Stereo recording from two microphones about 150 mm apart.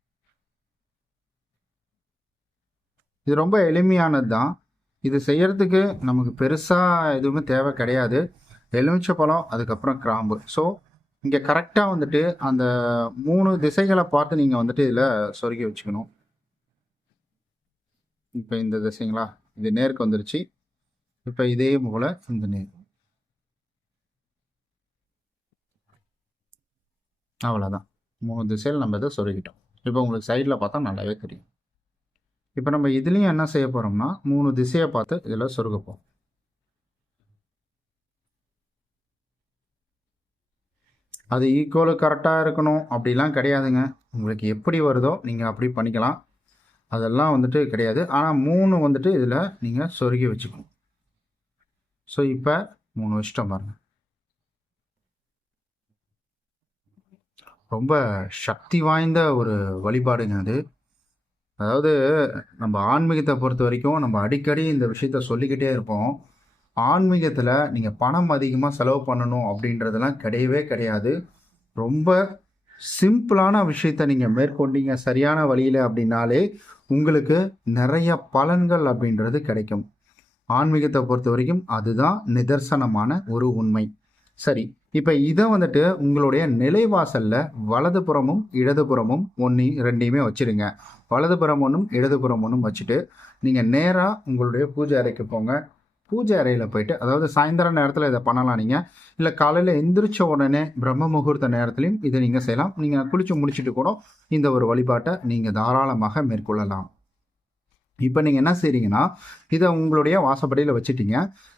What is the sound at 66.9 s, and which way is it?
Speech, 20° left (ahead or behind).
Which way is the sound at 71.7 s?
5° left (ahead or behind).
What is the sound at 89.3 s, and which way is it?
Speech, 5° left (ahead or behind).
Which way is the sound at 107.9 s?
15° left (ahead or behind).